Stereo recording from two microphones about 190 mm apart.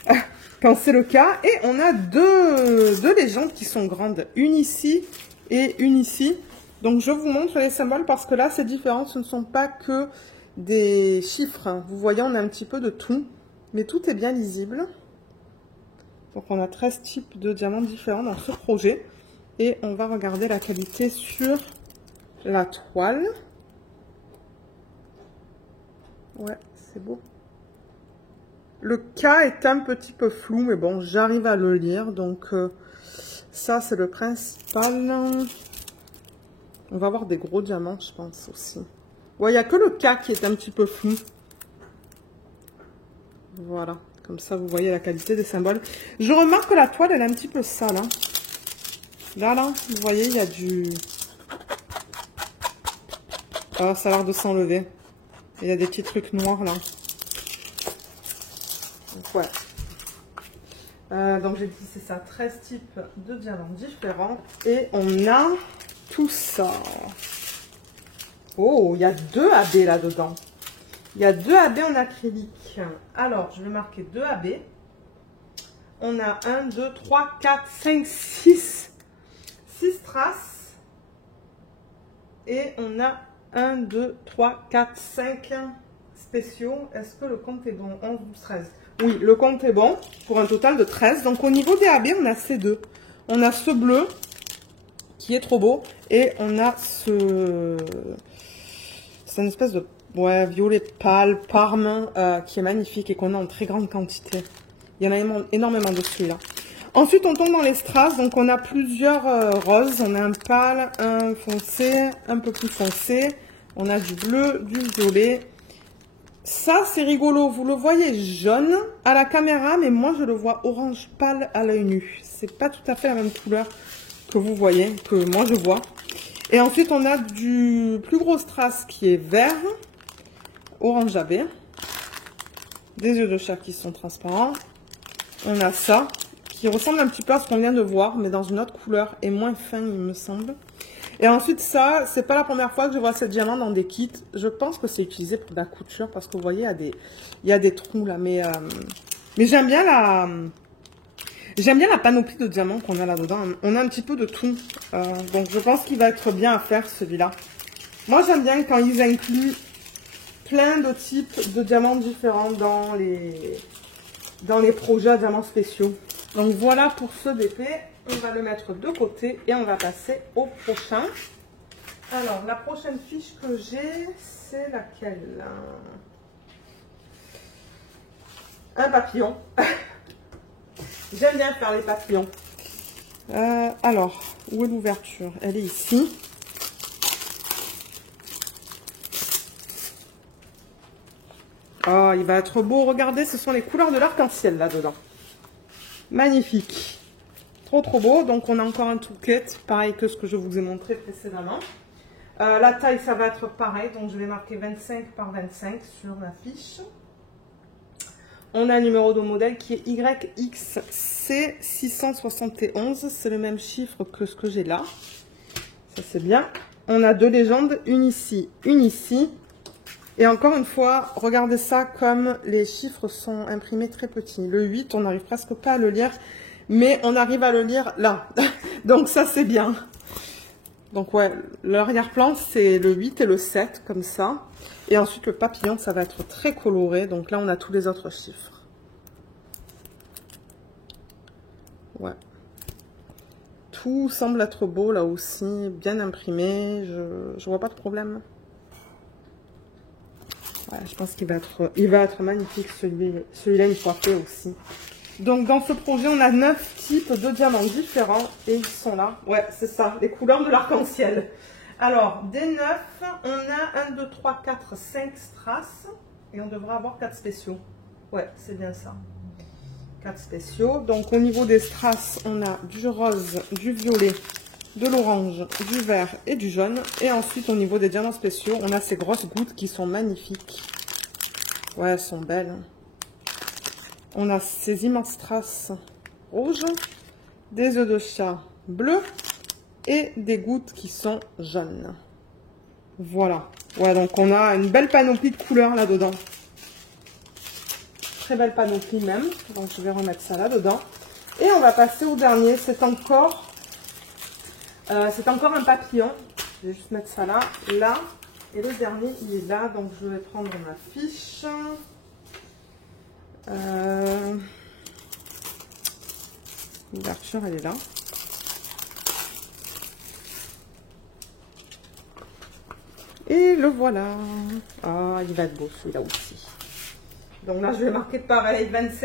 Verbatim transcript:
quand c'est le cas. Et on a deux, deux légendes qui sont grandes, une ici et une ici. Donc je vous montre les symboles parce que là c'est différent, ce ne sont pas que des chiffres. Vous voyez, on a un petit peu de tout, mais tout est bien lisible. Donc on a treize types de diamants différents dans ce projet. Et on va regarder la qualité sur la toile. Ouais, c'est beau. Le K est un petit peu flou, mais bon, j'arrive à le lire. Donc, euh, ça, c'est le principal. On va avoir des gros diamants, je pense, aussi. Ouais, il n'y a que le K qui est un petit peu flou. Voilà. Comme ça, vous voyez la qualité des symboles. Je remarque que la toile, elle est un petit peu sale. Hein. Là, là, vous voyez, il y a du... Ah, ça a l'air de s'enlever. Il y a des petits trucs noirs, là. Donc, ouais. Euh, donc, j'ai dit, c'est ça, treize types de diamants différents. Et on a tout ça. Oh, il y a deux A B là-dedans. Il y a deux A B en acrylique. Alors, je vais marquer deux A B. On a un, deux, trois, quatre, cinq, six. six traces. Et on a un, deux, trois, quatre, cinq spéciaux. Est-ce que le compte est bon? onze, douze, treize. Oui, le compte est bon pour un total de treize. Donc, au niveau des A B, on a ces deux. On a ce bleu qui est trop beau. Et on a ce... C'est une espèce de ouais, violet pâle, parme, euh, qui est magnifique et qu'on a en très grande quantité. Il y en a énormément de celui-là. Ensuite, on tombe dans les strass. Donc, on a plusieurs euh, roses. On a un pâle, un foncé, un peu plus foncé. On a du bleu, du violet. Ça, c'est rigolo. Vous le voyez jaune à la caméra, mais moi, je le vois orange pâle à l'œil nu. C'est pas tout à fait la même couleur que vous voyez, que moi, je vois. Et ensuite, on a du plus gros strass qui est vert, orange A B. Des yeux de chat qui sont transparents. On a ça, qui ressemble un petit peu à ce qu'on vient de voir, mais dans une autre couleur et moins fin, il me semble. Et ensuite, ça, c'est pas la première fois que je vois ce diamant dans des kits. Je pense que c'est utilisé pour de la couture, parce que vous voyez, il y a des, il y a des trous là. Mais, euh, mais j'aime bien la... J'aime bien la panoplie de diamants qu'on a là-dedans. On a un petit peu de tout. Euh, donc, je pense qu'il va être bien à faire, celui-là. Moi, j'aime bien quand ils incluent plein de types de diamants différents dans les, dans les projets à diamants spéciaux. Donc, voilà pour ce D P. On va le mettre de côté et on va passer au prochain. Alors, la prochaine fiche que j'ai, c'est laquelle? Un papillon. J'aime bien faire les papillons. Euh, alors, où est l'ouverture? Elle est ici. Oh, il va être beau. Regardez, ce sont les couleurs de l'arc-en-ciel là-dedans. Magnifique. Trop, trop beau. Donc, on a encore un toolkit, pareil que ce que je vous ai montré précédemment. Euh, la taille, ça va être pareil. Donc, je vais marquer vingt-cinq par vingt-cinq sur ma fiche. On a un numéro de modèle qui est Y X C six cent soixante et onze. C'est le même chiffre que ce que j'ai là. Ça, c'est bien. On a deux légendes. Une ici, une ici. Et encore une fois, regardez ça comme les chiffres sont imprimés très petits. Le huit, on n'arrive presque pas à le lire. Mais on arrive à le lire là. Donc ça, c'est bien. Donc ouais, l'arrière-plan, c'est le huit et le sept, comme ça. Et ensuite, le papillon, ça va être très coloré. Donc là, on a tous les autres chiffres. Ouais. Tout semble être beau, là aussi. Bien imprimé. Je ne vois pas de problème. Ouais, je pense qu'il va être, il va être magnifique, celui-là, celui-là, une fois fait aussi. Donc, dans ce projet, on a neuf types de diamants différents. Et ils sont là. Ouais, c'est ça. Les couleurs de l'arc-en-ciel. Alors, des neuf, on a un, deux, trois, quatre, cinq strass. Et on devrait avoir quatre spéciaux. Ouais, c'est bien ça. quatre spéciaux. Donc, au niveau des strass, on a du rose, du violet, de l'orange, du vert et du jaune. Et ensuite, au niveau des diamants spéciaux, on a ces grosses gouttes qui sont magnifiques. Ouais, elles sont belles. On a ces immenses strass rouges, des œufs de chat bleus et des gouttes qui sont jaunes. Voilà. Ouais, donc on a une belle panoplie de couleurs là-dedans. Très belle panoplie même. Donc je vais remettre ça là-dedans. Et on va passer au dernier. C'est encore, euh, c'est encore un papillon. Je vais juste mettre ça là, là. Et le dernier, il est là. Donc je vais prendre ma fiche. Euh, L'ouverture, elle est là. Et le voilà. Ah, il va être beau celui-là aussi. Donc là, je vais marquer pareil, vingt-sept.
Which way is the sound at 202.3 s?
70° left (ahead or behind).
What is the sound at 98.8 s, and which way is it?
Speech, 35° left (ahead or behind).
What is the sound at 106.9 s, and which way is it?
Speech, 40° left (ahead or behind).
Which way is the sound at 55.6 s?
40° left (ahead or behind).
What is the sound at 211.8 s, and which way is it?
A woman's voice, 45° left (ahead or behind).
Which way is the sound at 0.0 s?
65° left (ahead or behind).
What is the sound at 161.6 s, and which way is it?
Speech, 70° left (ahead or behind).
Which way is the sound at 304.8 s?
65° left (ahead or behind).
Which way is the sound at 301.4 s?
75° left (ahead or behind).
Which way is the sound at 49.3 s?
35° left (ahead or behind).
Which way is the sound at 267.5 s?
65° left (ahead or behind).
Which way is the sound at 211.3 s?
50° left (ahead or behind).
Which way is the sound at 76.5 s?
75° left (ahead or behind).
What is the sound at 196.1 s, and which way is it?
A woman's voice, 75° left (ahead or behind).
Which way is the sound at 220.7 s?
35° left (ahead or behind).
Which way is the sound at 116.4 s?
35° left (ahead or behind).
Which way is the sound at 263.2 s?
60° left (ahead or behind).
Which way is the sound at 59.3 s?
60° left (ahead or behind).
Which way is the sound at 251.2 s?
55° left (ahead or behind).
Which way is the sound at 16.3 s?
40° left (ahead or behind).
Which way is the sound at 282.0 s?
25° left (ahead or behind).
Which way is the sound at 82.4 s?
70° left (ahead or behind).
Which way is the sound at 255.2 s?
45° left (ahead or behind).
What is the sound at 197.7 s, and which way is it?
Speech, 80° left.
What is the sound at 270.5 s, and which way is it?
Speech, 70° left (ahead or behind).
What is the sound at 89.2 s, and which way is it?
Speech, 75° left (ahead or behind).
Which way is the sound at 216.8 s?
75° left (ahead or behind).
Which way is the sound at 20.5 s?
20° left (ahead or behind).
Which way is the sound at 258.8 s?
70° left (ahead or behind).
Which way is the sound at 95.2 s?
25° left (ahead or behind).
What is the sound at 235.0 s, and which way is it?
Speech, 25° left (ahead or behind).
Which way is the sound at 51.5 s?
15° left (ahead or behind).